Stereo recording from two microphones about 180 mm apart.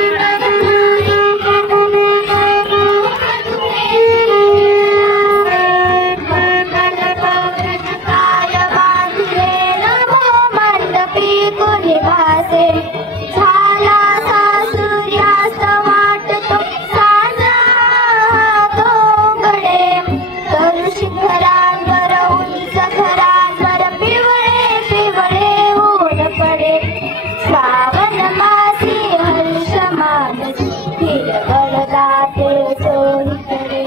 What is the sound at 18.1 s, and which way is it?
Music, 25° right (ahead or behind).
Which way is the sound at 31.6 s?
20° right (ahead or behind).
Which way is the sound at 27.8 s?
25° right (ahead or behind).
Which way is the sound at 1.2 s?
30° right (ahead or behind).